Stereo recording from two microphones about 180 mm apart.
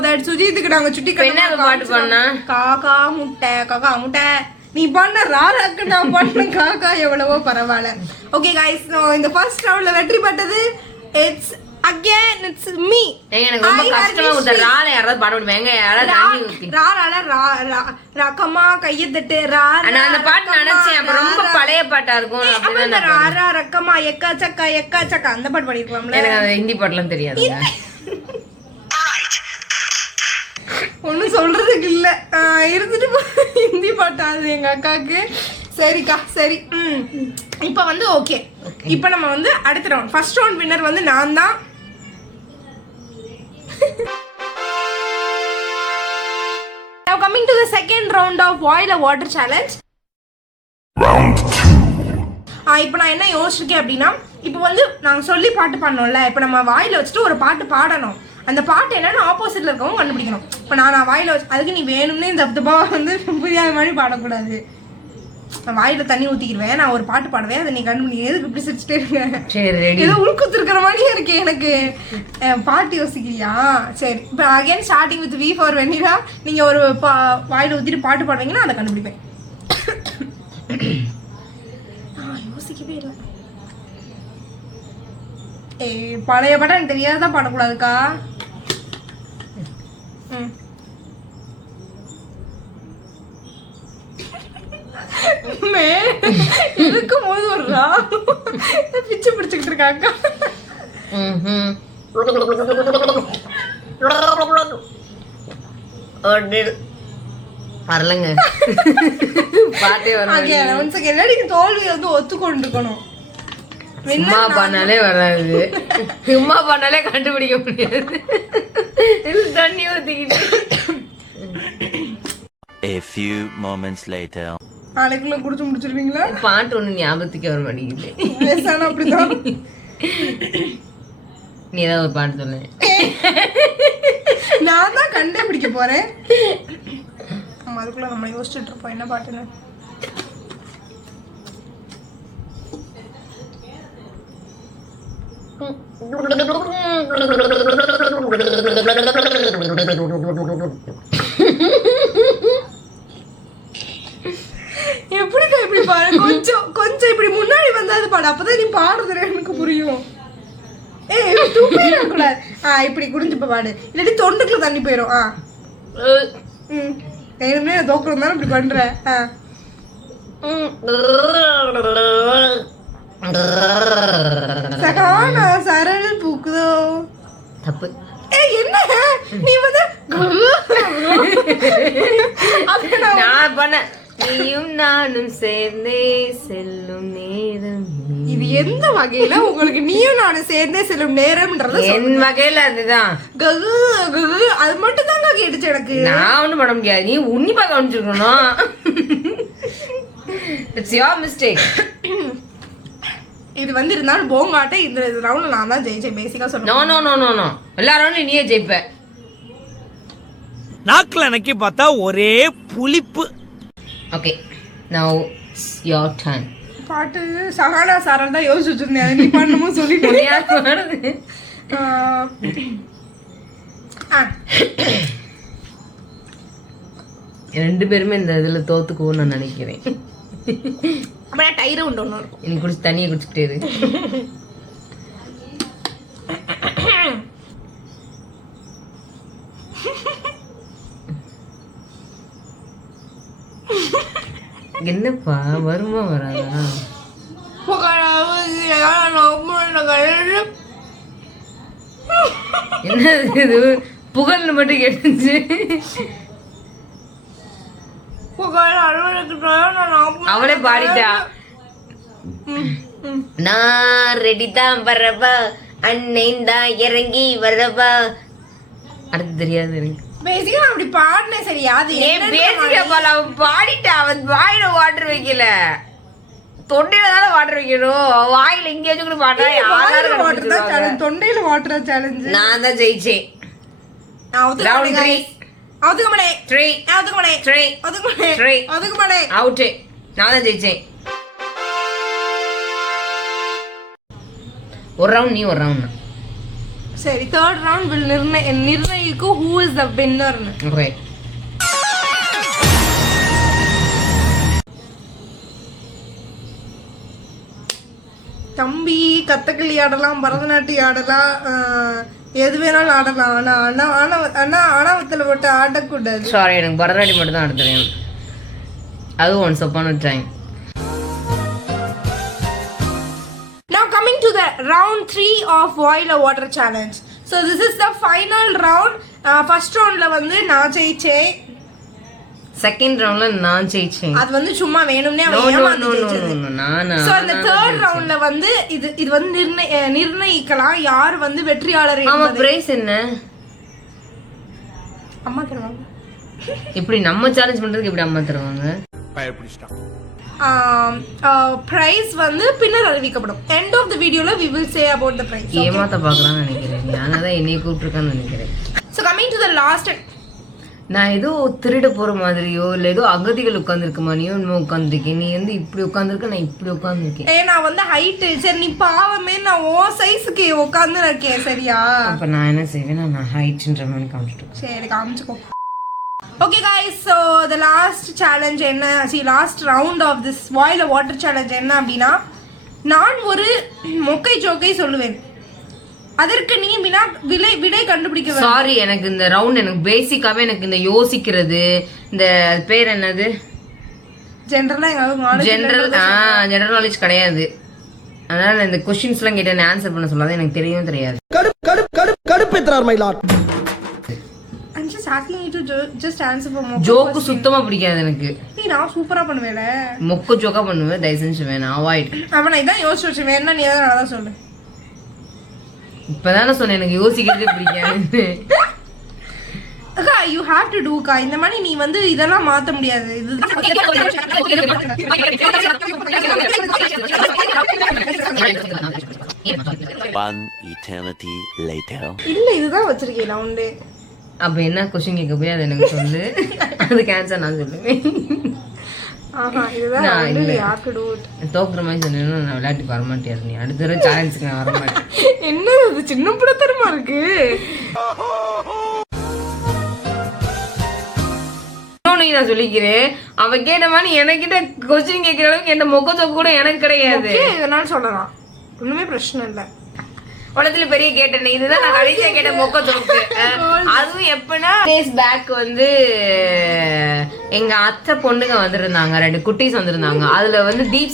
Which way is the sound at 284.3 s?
15° right (ahead or behind).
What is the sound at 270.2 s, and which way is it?
A woman's voice, 20° right (ahead or behind).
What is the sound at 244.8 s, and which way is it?
A man's voice, 10° left (ahead or behind).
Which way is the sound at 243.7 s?
20° right (ahead or behind).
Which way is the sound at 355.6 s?
10° left (ahead or behind).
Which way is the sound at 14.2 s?
10° left (ahead or behind).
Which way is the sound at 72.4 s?
15° right (ahead or behind).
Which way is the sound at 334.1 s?
20° right (ahead or behind).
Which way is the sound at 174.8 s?
15° right (ahead or behind).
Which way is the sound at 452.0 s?
10° left (ahead or behind).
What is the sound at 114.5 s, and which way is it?
A man's voice, 10° left (ahead or behind).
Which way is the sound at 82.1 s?
20° right (ahead or behind).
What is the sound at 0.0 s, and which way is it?
A woman's voice, 15° right (ahead or behind).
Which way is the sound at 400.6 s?
10° left (ahead or behind).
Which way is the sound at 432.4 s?
20° right (ahead or behind).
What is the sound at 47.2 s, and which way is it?
A woman's voice, 15° right (ahead or behind).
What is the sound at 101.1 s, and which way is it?
A man's voice, 5° left (ahead or behind).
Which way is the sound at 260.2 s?
5° left (ahead or behind).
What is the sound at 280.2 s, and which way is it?
A woman's voice, 15° right (ahead or behind).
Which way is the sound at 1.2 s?
10° left (ahead or behind).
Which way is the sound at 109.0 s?
15° left (ahead or behind).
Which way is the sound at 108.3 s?
15° right (ahead or behind).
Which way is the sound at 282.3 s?
20° left (ahead or behind).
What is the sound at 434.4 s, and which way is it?
A man's voice, 10° left (ahead or behind).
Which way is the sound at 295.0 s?
5° left (ahead or behind).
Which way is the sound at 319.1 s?
10° left (ahead or behind).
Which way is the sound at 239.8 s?
20° right (ahead or behind).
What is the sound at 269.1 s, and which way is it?
A man's voice, 5° left (ahead or behind).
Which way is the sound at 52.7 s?
15° right (ahead or behind).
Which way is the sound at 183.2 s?
10° left (ahead or behind).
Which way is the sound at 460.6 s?
15° left (ahead or behind).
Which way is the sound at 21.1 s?
15° right (ahead or behind).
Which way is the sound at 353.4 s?
20° right (ahead or behind).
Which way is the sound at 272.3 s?
10° left (ahead or behind).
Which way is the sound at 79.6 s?
20° right (ahead or behind).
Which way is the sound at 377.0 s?
15° right (ahead or behind).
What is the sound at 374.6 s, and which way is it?
A woman's voice, 15° right (ahead or behind).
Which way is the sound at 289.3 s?
10° left (ahead or behind).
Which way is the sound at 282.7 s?
15° left (ahead or behind).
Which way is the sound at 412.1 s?
15° right (ahead or behind).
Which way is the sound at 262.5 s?
15° right (ahead or behind).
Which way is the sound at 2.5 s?
10° right (ahead or behind).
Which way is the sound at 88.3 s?
30° left (ahead or behind).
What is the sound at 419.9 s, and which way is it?
A woman's voice, 20° right (ahead or behind).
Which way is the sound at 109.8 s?
20° left (ahead or behind).